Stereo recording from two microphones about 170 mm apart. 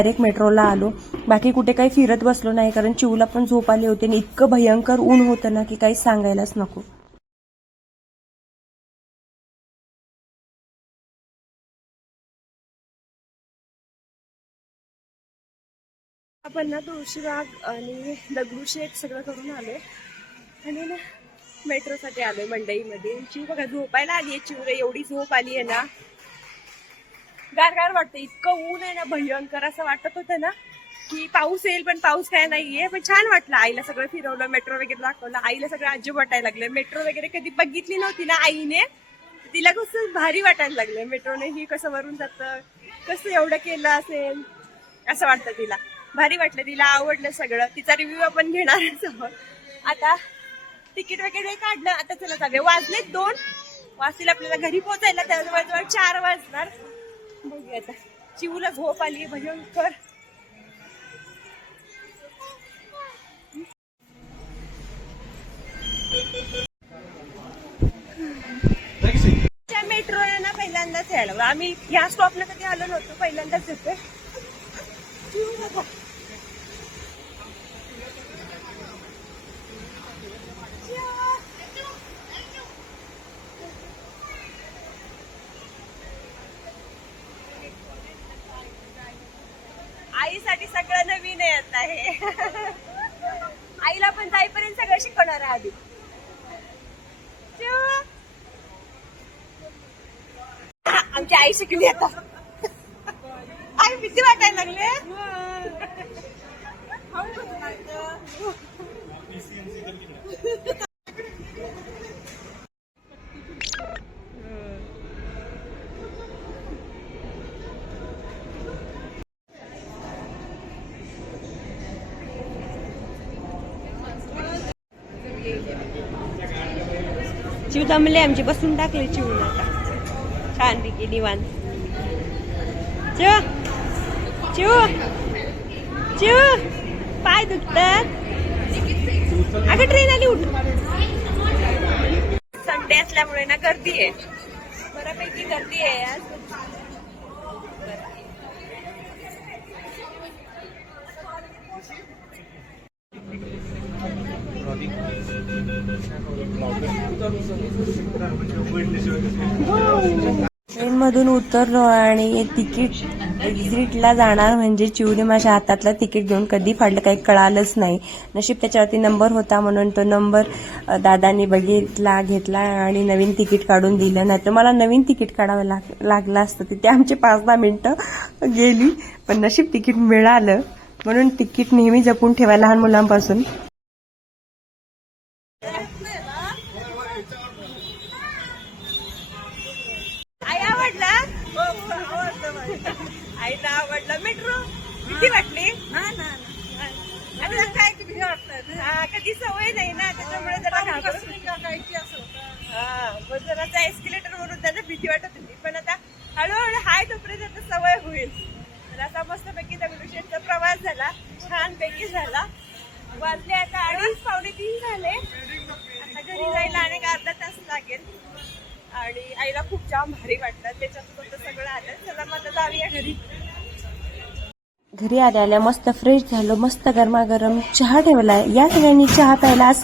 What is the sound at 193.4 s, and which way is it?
Vehicle, 10° left (ahead or behind).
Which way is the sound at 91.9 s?
Centre (ahead or behind).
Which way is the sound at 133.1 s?
Centre (ahead or behind).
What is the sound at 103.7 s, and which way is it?
A woman's voice, 5° left (ahead or behind).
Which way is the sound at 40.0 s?
Centre (ahead or behind).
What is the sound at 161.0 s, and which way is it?
A woman's voice, 5° right (ahead or behind).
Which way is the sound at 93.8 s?
15° left (ahead or behind).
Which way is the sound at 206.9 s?
10° left (ahead or behind).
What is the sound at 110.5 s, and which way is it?
Speech, 30° right (ahead or behind).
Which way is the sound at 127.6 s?
5° left (ahead or behind).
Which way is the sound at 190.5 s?
5° left (ahead or behind).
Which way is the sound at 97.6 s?
15° left (ahead or behind).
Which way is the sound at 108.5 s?
20° left (ahead or behind).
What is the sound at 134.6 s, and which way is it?
A man's voice, centre (ahead or behind).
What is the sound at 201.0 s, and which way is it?
Speech, 10° right (ahead or behind).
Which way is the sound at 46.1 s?
Centre (ahead or behind).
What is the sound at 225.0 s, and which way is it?
A woman's voice, 25° right (ahead or behind).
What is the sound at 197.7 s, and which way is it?
Vehicle, 15° right (ahead or behind).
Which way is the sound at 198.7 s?
15° left (ahead or behind).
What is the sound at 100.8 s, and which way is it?
A woman's voice, 10° left (ahead or behind).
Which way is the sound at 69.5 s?
10° left (ahead or behind).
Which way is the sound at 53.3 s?
15° right (ahead or behind).